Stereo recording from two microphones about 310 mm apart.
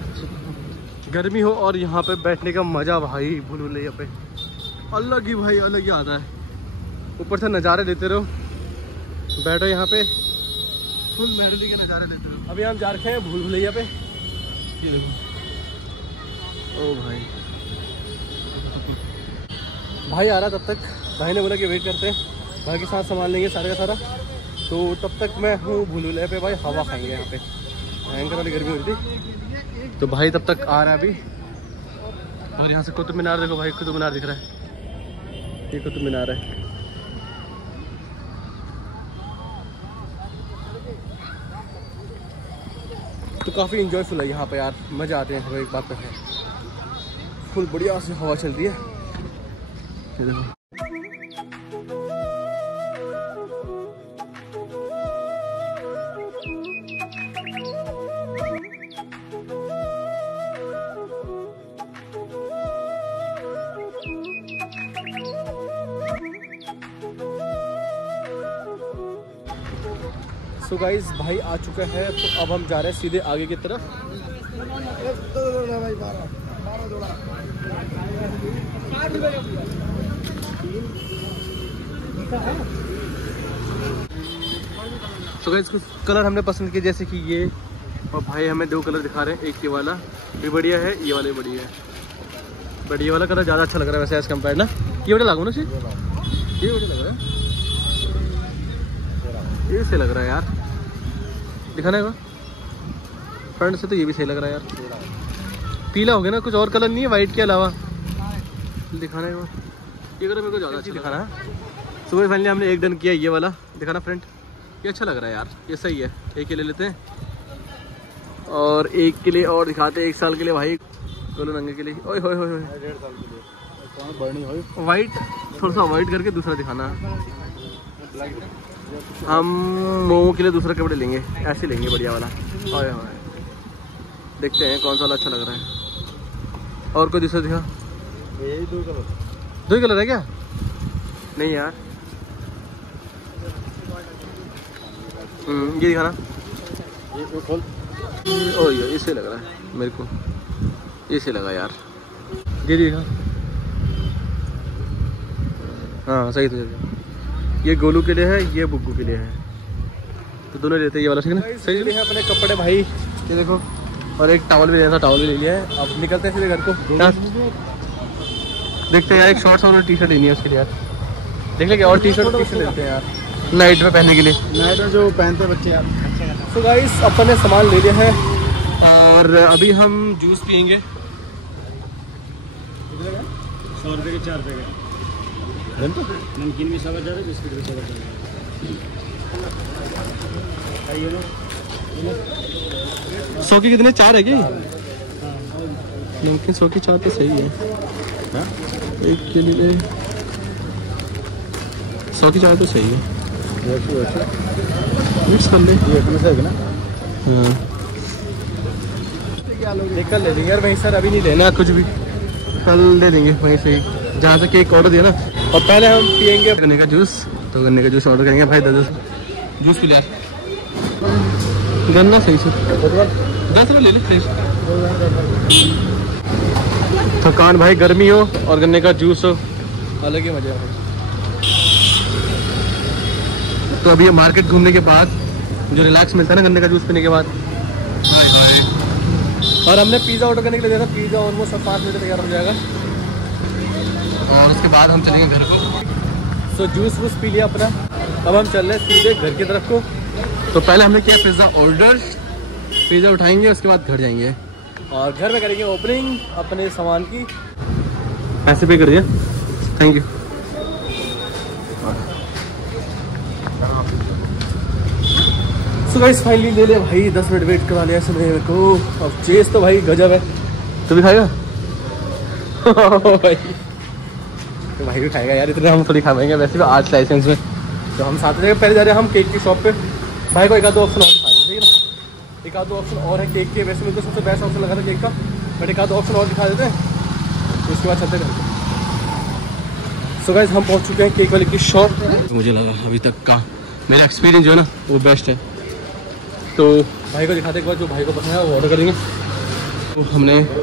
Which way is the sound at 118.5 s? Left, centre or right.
Centre.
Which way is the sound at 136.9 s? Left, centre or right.
Centre.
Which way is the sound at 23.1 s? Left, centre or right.
Centre.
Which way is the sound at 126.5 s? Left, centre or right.
Left.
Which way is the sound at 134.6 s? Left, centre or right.
Centre.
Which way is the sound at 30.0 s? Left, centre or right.
Centre.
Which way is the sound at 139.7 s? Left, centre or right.
Centre.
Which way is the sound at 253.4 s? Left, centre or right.
Right.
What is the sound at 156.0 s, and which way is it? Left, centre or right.
Speech, centre.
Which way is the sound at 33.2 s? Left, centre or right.
Centre.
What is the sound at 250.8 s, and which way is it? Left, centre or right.
A man's voice, right.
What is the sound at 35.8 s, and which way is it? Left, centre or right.
Speech, centre.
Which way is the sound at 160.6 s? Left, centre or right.
Centre.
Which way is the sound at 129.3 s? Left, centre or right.
Centre.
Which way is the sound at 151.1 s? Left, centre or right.
Centre.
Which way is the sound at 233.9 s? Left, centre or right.
Right.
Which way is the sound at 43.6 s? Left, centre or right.
Centre.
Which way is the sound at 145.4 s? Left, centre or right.
Centre.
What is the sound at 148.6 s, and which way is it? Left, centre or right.
Speech, centre.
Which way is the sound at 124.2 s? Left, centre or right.
Centre.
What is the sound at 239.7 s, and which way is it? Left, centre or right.
Speech, centre.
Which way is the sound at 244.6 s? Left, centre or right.
Right.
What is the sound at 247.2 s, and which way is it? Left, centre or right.
Speech, centre.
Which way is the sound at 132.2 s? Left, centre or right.
Centre.